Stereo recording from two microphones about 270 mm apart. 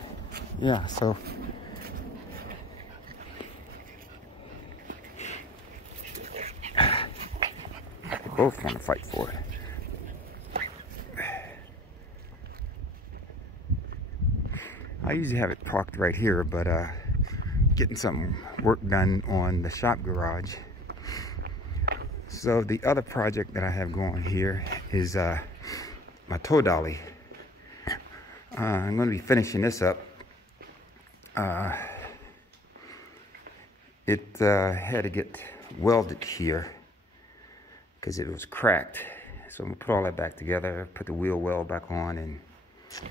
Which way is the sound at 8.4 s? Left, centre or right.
Centre.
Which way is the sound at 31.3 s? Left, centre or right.
Centre.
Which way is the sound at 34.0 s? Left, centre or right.
Centre.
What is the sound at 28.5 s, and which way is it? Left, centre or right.
Speech, centre.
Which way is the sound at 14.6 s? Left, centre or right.
Centre.